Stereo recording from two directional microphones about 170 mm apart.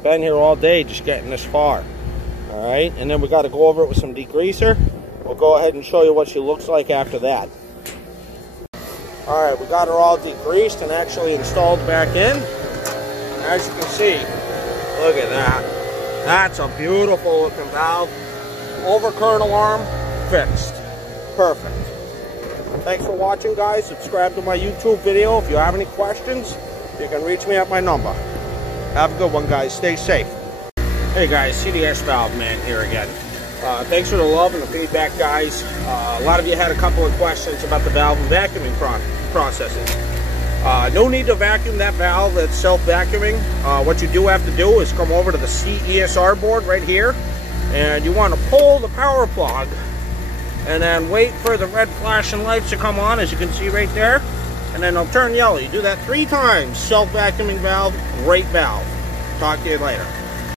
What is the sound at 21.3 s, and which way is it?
Speech, 20° left (ahead or behind).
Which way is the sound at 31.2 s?
15° right (ahead or behind).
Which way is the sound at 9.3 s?
20° left (ahead or behind).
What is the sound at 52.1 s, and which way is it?
Speech, 5° right (ahead or behind).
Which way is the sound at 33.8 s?
10° right (ahead or behind).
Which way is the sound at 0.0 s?
45° right (ahead or behind).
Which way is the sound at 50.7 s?
15° right (ahead or behind).